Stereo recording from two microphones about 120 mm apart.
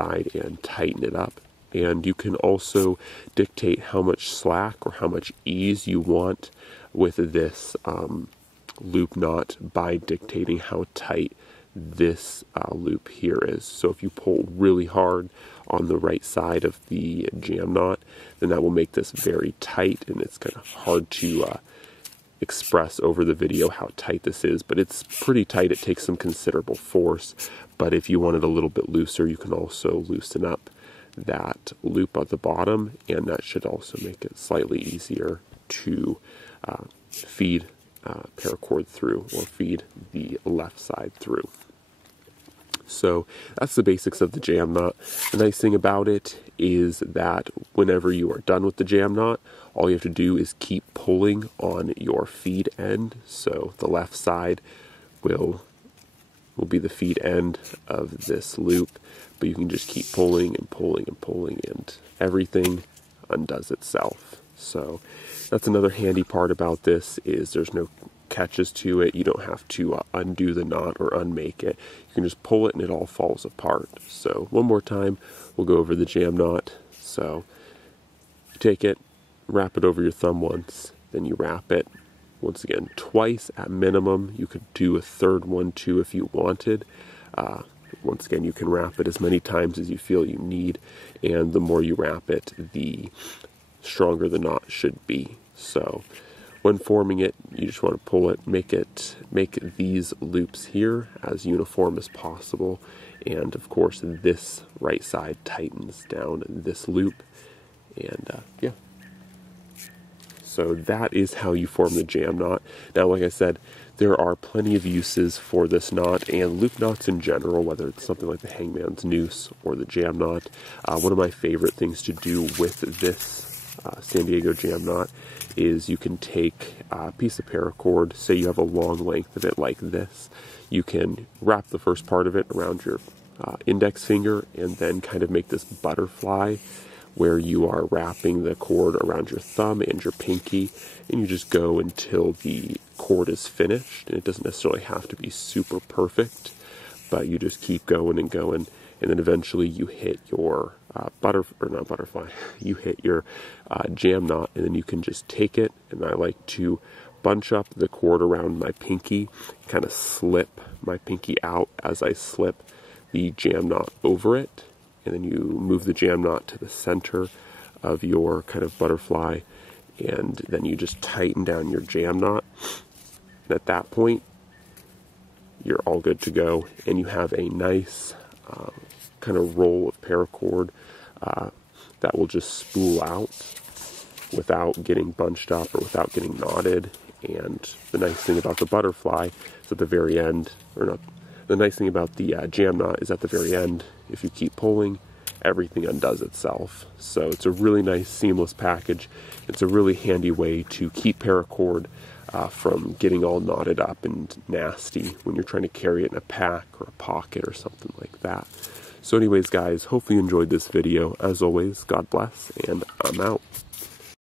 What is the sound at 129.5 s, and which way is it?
Speech, 10° left (ahead or behind).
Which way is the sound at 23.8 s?
Centre (ahead or behind).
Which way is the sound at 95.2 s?
5° left (ahead or behind).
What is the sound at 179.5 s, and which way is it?
Speech, 15° left (ahead or behind).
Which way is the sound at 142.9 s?
10° right (ahead or behind).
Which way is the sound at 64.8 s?
15° left (ahead or behind).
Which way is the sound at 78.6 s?
5° left (ahead or behind).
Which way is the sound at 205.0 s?
15° left (ahead or behind).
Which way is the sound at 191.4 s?
15° left (ahead or behind).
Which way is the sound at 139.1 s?
Centre (ahead or behind).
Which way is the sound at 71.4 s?
5° left (ahead or behind).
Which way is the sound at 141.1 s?
Centre (ahead or behind).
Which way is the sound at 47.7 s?
5° left (ahead or behind).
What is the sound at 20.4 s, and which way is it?
Speech, 15° left (ahead or behind).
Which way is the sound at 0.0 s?
5° left (ahead or behind).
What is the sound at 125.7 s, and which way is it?
Speech, 5° left (ahead or behind).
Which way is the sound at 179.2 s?
10° left (ahead or behind).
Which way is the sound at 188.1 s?
40° left (ahead or behind).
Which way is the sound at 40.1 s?
20° left (ahead or behind).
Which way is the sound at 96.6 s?
Centre (ahead or behind).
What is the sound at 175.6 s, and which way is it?
Speech, 15° left (ahead or behind).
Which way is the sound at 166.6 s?
15° left (ahead or behind).